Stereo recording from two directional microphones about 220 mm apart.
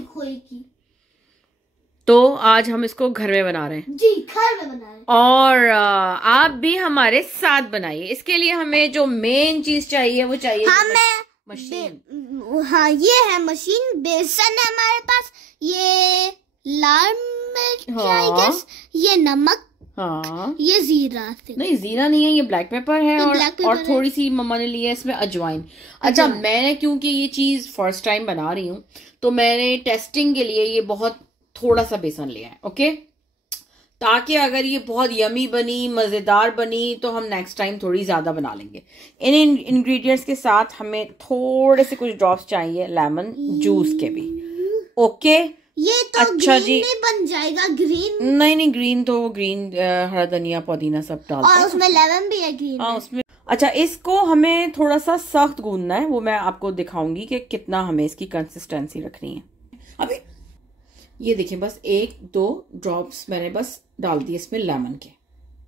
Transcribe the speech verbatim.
खोए की। तो आज हम इसको घर में बना रहे हैं जी, घर में बना रहे हैं। और आप भी हमारे साथ बनाइए। इसके लिए हमें जो मेन चीज चाहिए वो चाहिए हमें मशीन। हाँ, ये है मशीन। बेसन है हमारे पास, ये लाल मिर्च, हाँ। ये नमक, हाँ। ये जीरा नहीं, जीरा नहीं है, ये ब्लैक पेपर है। और, पेपर और थोड़ी सी मम्मा ने ली है इसमें अजवाइन। अच्छा, मैंने क्योंकि ये चीज फर्स्ट टाइम बना रही हूँ तो मैंने टेस्टिंग के लिए ये बहुत थोड़ा सा बेसन लिया है, ओके, ताकि अगर ये बहुत यमी बनी, मजेदार बनी तो हम नेक्स्ट टाइम थोड़ी ज्यादा बना लेंगे। इन इंग्रेडिएंट्स के साथ हमें थोड़े से कुछ ड्रॉप्स चाहिए लेमन जूस के भी, ओके। ये तो अच्छा ग्रीन जी, नहीं बन जाएगा ग्रीन? नहीं नहीं, ग्रीन तो ग्रीन हरा धनिया पुदीना सब डालते हैं, और उसमें लेमन भी है ग्रीन। हाँ, उसमें। अच्छा, इसको हमें थोड़ा सा सख्त गूंदना है, वो मैं आपको दिखाऊंगी कि कितना हमें इसकी कंसिस्टेंसी रखनी है। अभी ये देखिए, बस एक दो ड्रॉप्स मैंने बस डाल दिए इसमें लेमन के,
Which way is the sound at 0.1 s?
15° left (ahead or behind).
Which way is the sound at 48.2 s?
10° right (ahead or behind).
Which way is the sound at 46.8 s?
50° right (ahead or behind).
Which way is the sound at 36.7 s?
25° left (ahead or behind).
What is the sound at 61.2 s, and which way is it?
Speech, 40° right (ahead or behind).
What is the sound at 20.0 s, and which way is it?
Speech, 10° left (ahead or behind).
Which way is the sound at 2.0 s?
Centre (ahead or behind).